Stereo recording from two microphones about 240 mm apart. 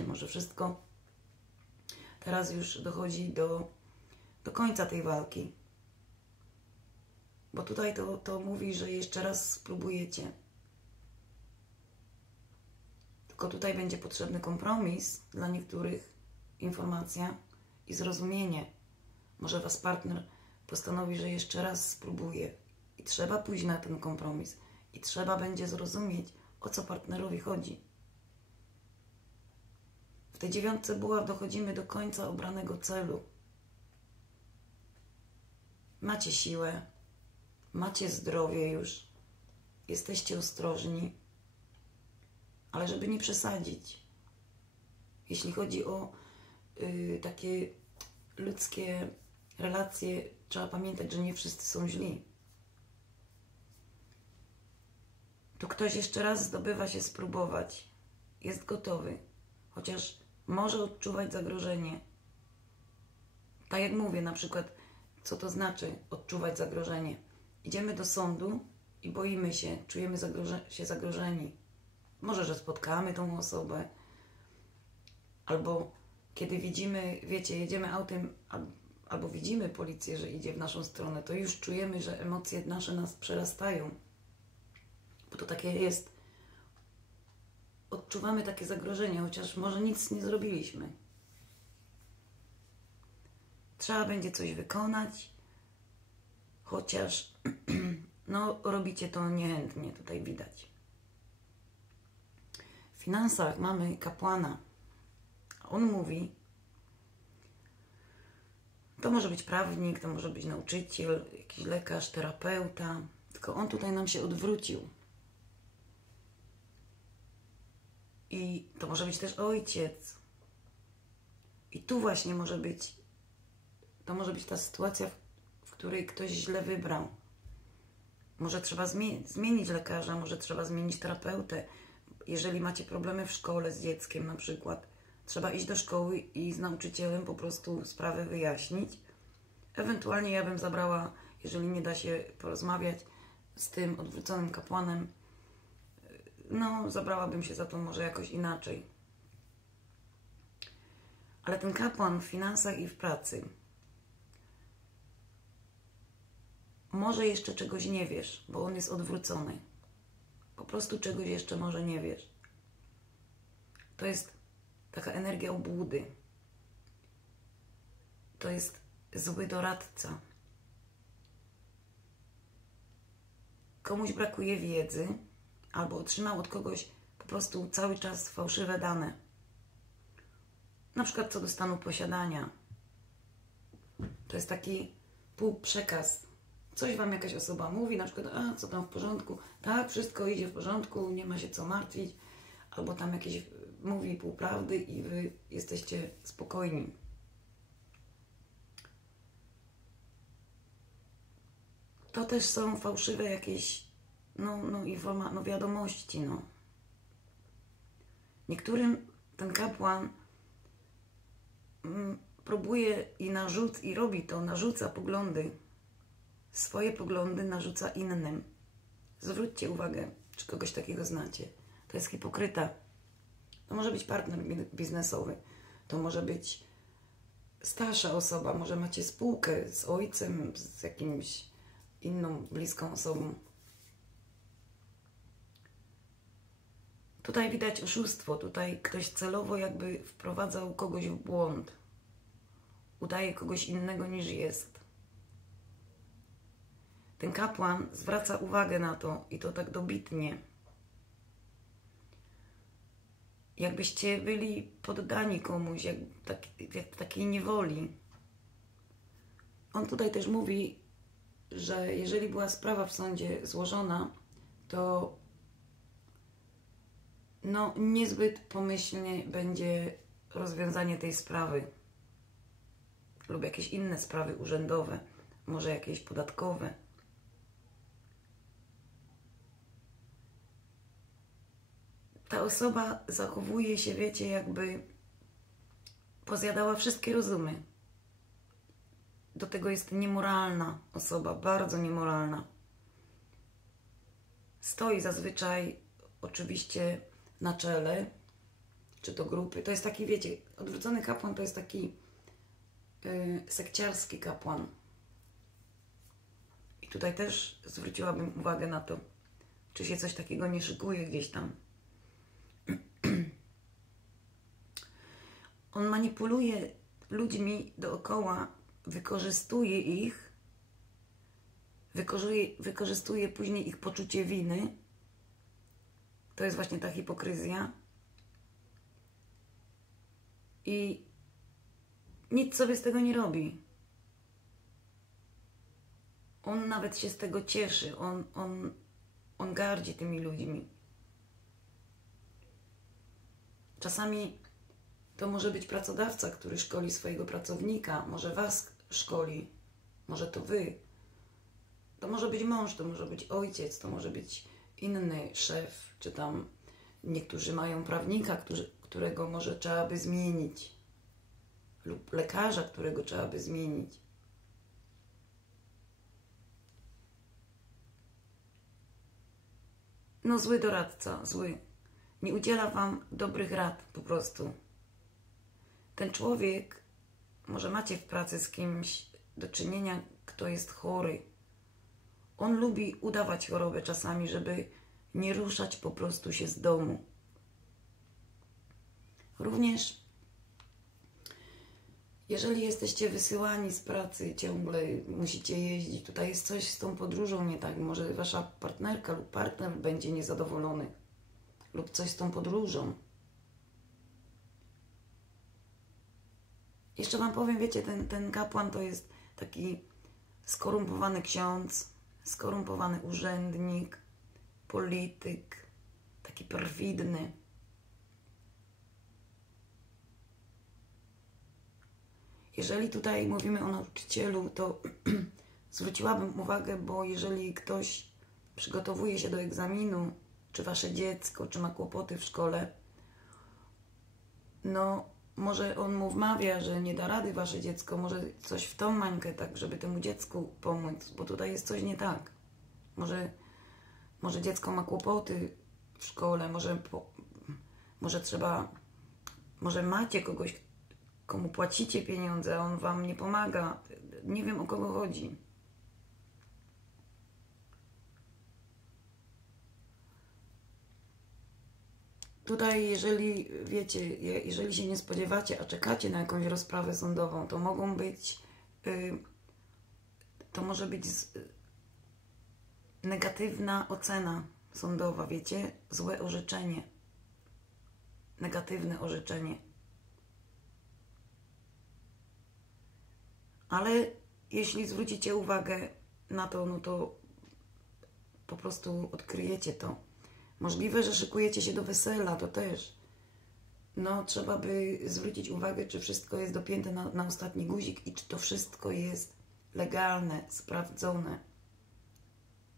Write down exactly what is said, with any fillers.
Może wszystko teraz już dochodzi do, do końca tej walki. Bo tutaj to, to mówi, że jeszcze raz spróbujecie. Tylko tutaj będzie potrzebny kompromis dla niektórych, informacja i zrozumienie. Może was partner postanowi, że jeszcze raz spróbuje i trzeba pójść na ten kompromis i trzeba będzie zrozumieć, o co partnerowi chodzi. W tej dziewiątce buław dochodzimy do końca obranego celu. Macie siłę, macie zdrowie już, jesteście ostrożni, ale żeby nie przesadzić. Jeśli chodzi o y, takie ludzkie relacje, trzeba pamiętać, że nie wszyscy są źli. To ktoś jeszcze raz zdobywa się spróbować. Jest gotowy. Chociaż może odczuwać zagrożenie. Tak jak mówię, na przykład, co to znaczy odczuwać zagrożenie. Idziemy do sądu i boimy się, czujemy zagroże się zagrożeni. Może, że spotkamy tą osobę. Albo kiedy widzimy, wiecie, jedziemy autem, albo widzimy policję, że idzie w naszą stronę, to już czujemy, że emocje nasze nas przerastają. Bo to takie jest. Odczuwamy takie zagrożenie, chociaż może nic nie zrobiliśmy. Trzeba będzie coś wykonać, chociaż no, robicie to niechętnie, tutaj widać. W finansach mamy kapłana. On mówi, to może być prawnik, to może być nauczyciel, jakiś lekarz, terapeuta, tylko on tutaj nam się odwrócił. I to może być też ojciec. I tu właśnie może być, to może być ta sytuacja, w której ktoś źle wybrał. Może trzeba zmienić, zmienić lekarza, może trzeba zmienić terapeutę. Jeżeli macie problemy w szkole z dzieckiem na przykład, trzeba iść do szkoły i z nauczycielem po prostu sprawę wyjaśnić. Ewentualnie ja bym zabrała, jeżeli nie da się porozmawiać z tym odwróconym kapłanem, no zabrałabym się za to może jakoś inaczej. Ale ten kapłan w finansach i w pracy, może jeszcze czegoś nie wiesz, bo on jest odwrócony. Po prostu czegoś jeszcze może nie wiesz. To jest taka energia obłudy. To jest zły doradca. Komuś brakuje wiedzy, albo otrzymał od kogoś po prostu cały czas fałszywe dane. Na przykład co do stanu posiadania. To jest taki półprzekaz. Coś wam jakaś osoba mówi, na przykład, a co tam w porządku, tak, wszystko idzie w porządku, nie ma się co martwić, albo tam jakieś mówi półprawdy i wy jesteście spokojni. To też są fałszywe jakieś no, no, informa no wiadomości. No. Niektórym ten kapłan mm, próbuje i narzuca, i robi to, narzuca poglądy. Swoje poglądy narzuca innym. Zwróćcie uwagę, czy kogoś takiego znacie. To jest hipokryta. To może być partner biznesowy. To może być starsza osoba. Może macie spółkę z ojcem, z jakimś inną bliską osobą. Tutaj widać oszustwo. Tutaj ktoś celowo jakby wprowadzał kogoś w błąd. Udaje kogoś innego niż jest. Ten kapłan zwraca uwagę na to i to tak dobitnie. jakbyście byli poddani komuś, jak, tak, jak w takiej niewoli. On tutaj też mówi, że jeżeli była sprawa w sądzie złożona, to no niezbyt pomyślnie będzie rozwiązanie tej sprawy lub jakieś inne sprawy urzędowe, może jakieś podatkowe. Ta osoba zachowuje się, wiecie, jakby pozjadała wszystkie rozumy. Do tego jest niemoralna osoba, bardzo niemoralna. Stoi zazwyczaj oczywiście na czele, czy to grupy. To jest taki, wiecie, odwrócony kapłan to jest taki yy, sekciarski kapłan. I tutaj też zwróciłabym uwagę na to, czy się coś takiego nie szykuje gdzieś tam. On manipuluje ludźmi dookoła, wykorzystuje ich, wykorzystuje, wykorzystuje później ich poczucie winy. To jest właśnie ta hipokryzja. I nic sobie z tego nie robi. On nawet się z tego cieszy. On, on, on gardzi tymi ludźmi. Czasami to może być pracodawca, który szkoli swojego pracownika, może was szkoli, może to wy. To może być mąż, to może być ojciec, to może być inny szef, czy tam niektórzy mają prawnika, który, którego może trzeba by zmienić, lub lekarza, którego trzeba by zmienić. No zły doradca, zły. Nie udziela wam dobrych rad po prostu. Ten człowiek, może macie w pracy z kimś do czynienia, kto jest chory. On lubi udawać chorobę czasami, żeby nie ruszać po prostu się z domu. Również jeżeli jesteście wysyłani z pracy, ciągle musicie jeździć, tutaj jest coś z tą podróżą nie tak. Może wasza partnerka lub partner będzie niezadowolony. Lub coś z tą podróżą. Jeszcze wam powiem, wiecie, ten, ten kapłan to jest taki skorumpowany ksiądz, skorumpowany urzędnik, polityk, taki perfidny. Jeżeli tutaj mówimy o nauczycielu, to zwróciłabym uwagę, bo jeżeli ktoś przygotowuje się do egzaminu, czy wasze dziecko, czy ma kłopoty w szkole, no może on mu wmawia, że nie da rady wasze dziecko, może coś w tą mańkę, tak, żeby temu dziecku pomóc, bo tutaj jest coś nie tak. Może, może dziecko ma kłopoty w szkole, może, po, może trzeba, może macie kogoś, komu płacicie pieniądze, a on wam nie pomaga. Nie wiem, o kogo chodzi. Tutaj, jeżeli wiecie, jeżeli się nie spodziewacie, a czekacie na jakąś rozprawę sądową, to mogą być, yy, to może być z, yy, negatywna ocena sądowa, wiecie, złe orzeczenie, negatywne orzeczenie. Ale jeśli zwrócicie uwagę na to, no to po prostu odkryjecie to. Możliwe, że szykujecie się do wesela, to też. No, trzeba by zwrócić uwagę, czy wszystko jest dopięte na, na ostatni guzik i czy to wszystko jest legalne, sprawdzone.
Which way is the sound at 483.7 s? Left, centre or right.
Centre.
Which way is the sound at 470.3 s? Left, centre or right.
Centre.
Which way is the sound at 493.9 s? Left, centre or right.
Centre.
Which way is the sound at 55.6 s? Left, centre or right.
Centre.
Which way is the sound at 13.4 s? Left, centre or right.
Centre.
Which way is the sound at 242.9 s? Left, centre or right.
Centre.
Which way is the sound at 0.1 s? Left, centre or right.
Centre.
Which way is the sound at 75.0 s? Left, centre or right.
Centre.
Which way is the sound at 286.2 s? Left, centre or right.
Centre.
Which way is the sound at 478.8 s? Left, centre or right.
Centre.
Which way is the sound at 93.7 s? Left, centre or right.
Centre.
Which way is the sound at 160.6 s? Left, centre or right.
Centre.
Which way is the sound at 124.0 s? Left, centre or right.
Centre.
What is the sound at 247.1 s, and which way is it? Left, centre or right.
Speech, centre.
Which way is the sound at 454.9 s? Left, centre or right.
Centre.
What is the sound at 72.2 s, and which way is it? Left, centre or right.
Speech, centre.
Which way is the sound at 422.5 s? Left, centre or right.
Centre.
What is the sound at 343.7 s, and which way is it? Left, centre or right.
Speech, centre.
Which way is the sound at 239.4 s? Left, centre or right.
Centre.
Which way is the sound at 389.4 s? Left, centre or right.
Centre.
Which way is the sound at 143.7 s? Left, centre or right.
Centre.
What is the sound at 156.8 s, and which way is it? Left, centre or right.
Speech, centre.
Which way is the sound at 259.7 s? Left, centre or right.
Centre.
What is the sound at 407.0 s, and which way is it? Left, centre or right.
Speech, centre.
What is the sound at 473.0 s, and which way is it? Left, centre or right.
Speech, centre.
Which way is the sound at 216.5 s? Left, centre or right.
Centre.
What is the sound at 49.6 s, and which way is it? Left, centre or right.
Speech, centre.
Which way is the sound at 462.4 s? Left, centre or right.
Centre.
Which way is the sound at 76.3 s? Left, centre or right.
Centre.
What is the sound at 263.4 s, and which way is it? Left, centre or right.
Speech, centre.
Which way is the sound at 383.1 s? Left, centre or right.
Centre.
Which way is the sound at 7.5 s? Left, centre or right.
Centre.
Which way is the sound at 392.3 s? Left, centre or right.
Centre.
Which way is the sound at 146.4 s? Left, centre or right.
Centre.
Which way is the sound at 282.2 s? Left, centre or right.
Centre.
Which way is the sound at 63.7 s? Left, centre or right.
Centre.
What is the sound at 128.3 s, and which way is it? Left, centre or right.
Speech, centre.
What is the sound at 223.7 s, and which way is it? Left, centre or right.
Speech, centre.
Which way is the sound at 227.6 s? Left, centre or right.
Centre.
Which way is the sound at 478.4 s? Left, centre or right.
Centre.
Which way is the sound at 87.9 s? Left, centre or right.
Centre.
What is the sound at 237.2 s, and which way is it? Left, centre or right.
Speech, centre.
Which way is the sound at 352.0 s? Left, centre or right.
Centre.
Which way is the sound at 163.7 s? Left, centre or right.
Centre.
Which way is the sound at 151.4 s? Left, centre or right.
Centre.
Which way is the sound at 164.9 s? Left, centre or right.
Centre.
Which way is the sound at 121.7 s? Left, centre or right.
Centre.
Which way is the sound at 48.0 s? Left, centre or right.
Centre.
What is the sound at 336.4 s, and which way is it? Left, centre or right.
Speech, centre.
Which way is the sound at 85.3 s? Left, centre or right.
Centre.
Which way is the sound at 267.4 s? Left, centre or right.
Centre.